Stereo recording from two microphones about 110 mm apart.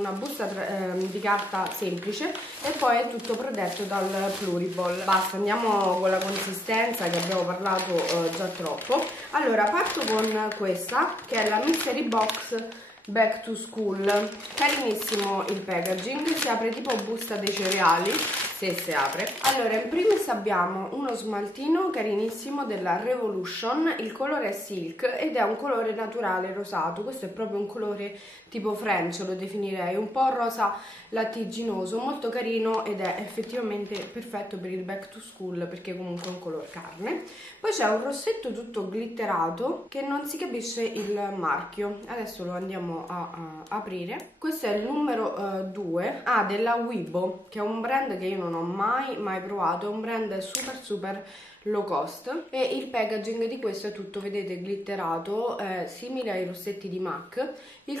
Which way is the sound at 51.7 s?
5° left (ahead or behind).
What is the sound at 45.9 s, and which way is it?
Speech, centre (ahead or behind).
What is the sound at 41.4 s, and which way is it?
Speech, centre (ahead or behind).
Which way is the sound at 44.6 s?
15° right (ahead or behind).